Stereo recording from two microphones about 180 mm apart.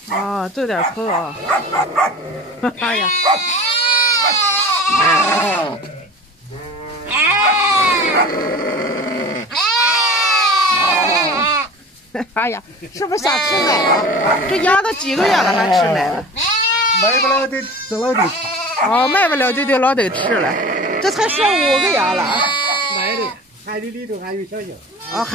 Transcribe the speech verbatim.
啊，这点课啊！哎呀！哎呀，是不是想吃奶了？这鸭子几个月了还吃奶了？卖不了的，这老得吃。哦，卖不了就得老得吃了。这才说五个鸭了啊！卖的，海里里头还有小小。啊。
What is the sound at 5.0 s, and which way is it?
Sheep, 15° left (ahead or behind).